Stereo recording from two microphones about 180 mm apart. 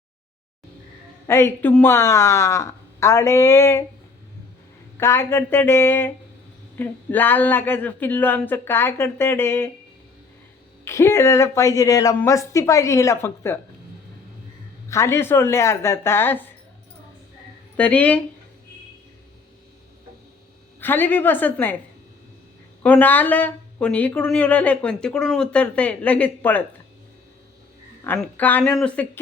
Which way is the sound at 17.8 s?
10° left (ahead or behind).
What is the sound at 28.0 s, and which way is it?
Speech, 10° left (ahead or behind).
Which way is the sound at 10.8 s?
15° left (ahead or behind).